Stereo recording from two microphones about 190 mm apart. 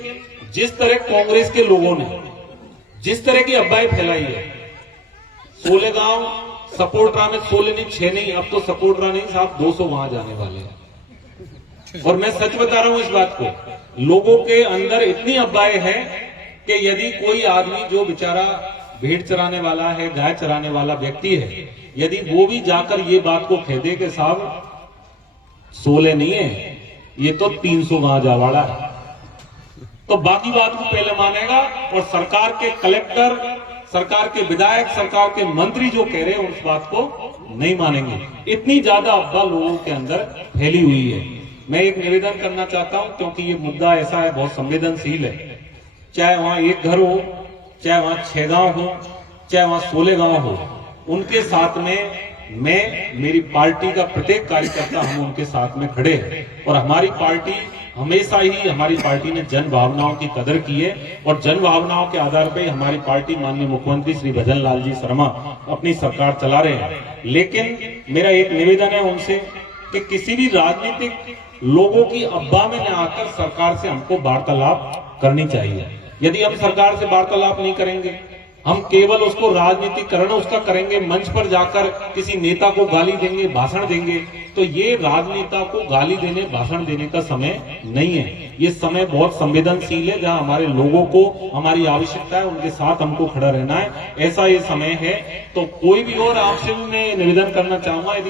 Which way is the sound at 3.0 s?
75° right (ahead or behind).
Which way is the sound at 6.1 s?
80° right.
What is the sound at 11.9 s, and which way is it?
A man's voice, 70° right (ahead or behind).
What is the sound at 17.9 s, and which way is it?
A man's voice, 80° right.